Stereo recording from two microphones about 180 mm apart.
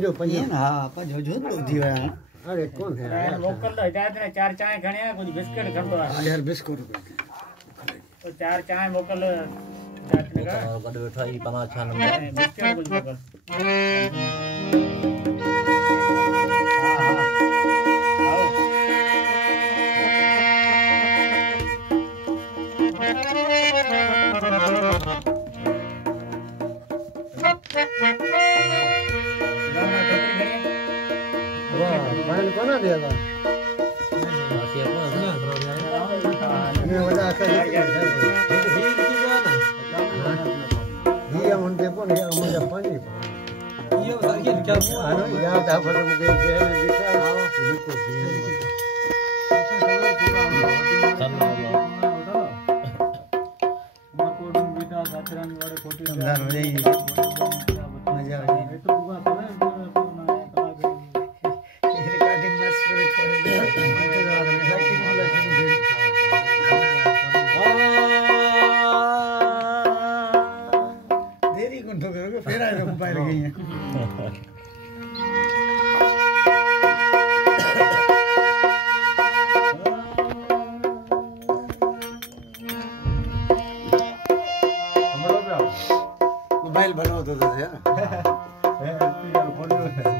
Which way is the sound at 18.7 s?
50° left (ahead or behind).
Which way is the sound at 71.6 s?
60° left (ahead or behind).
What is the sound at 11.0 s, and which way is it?
Speech, 45° right (ahead or behind).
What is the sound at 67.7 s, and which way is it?
Flute, 55° right (ahead or behind).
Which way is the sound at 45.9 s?
55° right (ahead or behind).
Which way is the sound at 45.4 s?
5° right (ahead or behind).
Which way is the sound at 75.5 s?
55° right (ahead or behind).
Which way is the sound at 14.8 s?
40° left (ahead or behind).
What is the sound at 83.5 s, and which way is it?
Music, 50° left (ahead or behind).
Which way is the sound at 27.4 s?
55° left (ahead or behind).